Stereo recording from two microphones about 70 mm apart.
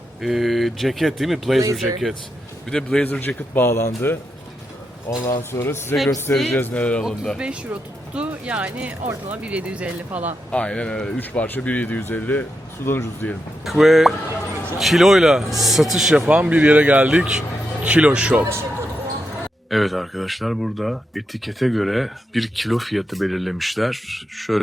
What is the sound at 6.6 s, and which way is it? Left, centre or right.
Speech, left.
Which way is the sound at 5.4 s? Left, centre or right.
Left.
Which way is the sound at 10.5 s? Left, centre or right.
Centre.